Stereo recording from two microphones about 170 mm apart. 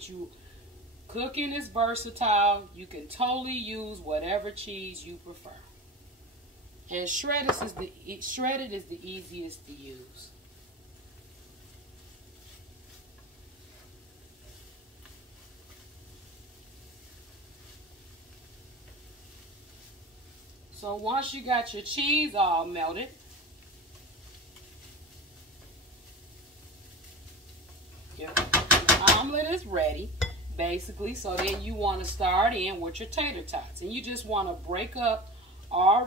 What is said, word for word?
You cooking is versatile. You can totally use whatever cheese you prefer. And shredded is the shredded is the easiest to use. So once you got your cheese all melted, your omelet is ready, basically. So then you want to start in with your tater tots. And you just want to break up all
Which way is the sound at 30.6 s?
40° right (ahead or behind).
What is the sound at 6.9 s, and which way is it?
Speech, 50° right (ahead or behind).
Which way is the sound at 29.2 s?
45° right (ahead or behind).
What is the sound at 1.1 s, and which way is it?
Speech, 40° right (ahead or behind).